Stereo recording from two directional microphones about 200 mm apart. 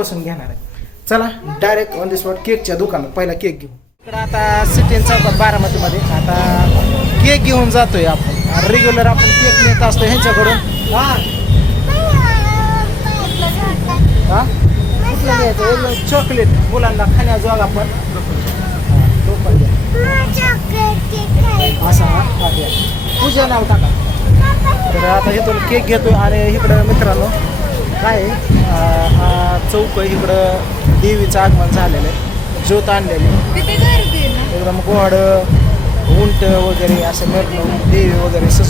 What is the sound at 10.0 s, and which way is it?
Speech, 5° right (ahead or behind).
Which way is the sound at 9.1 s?
25° left (ahead or behind).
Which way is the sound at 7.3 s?
5° left (ahead or behind).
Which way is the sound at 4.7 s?
30° left (ahead or behind).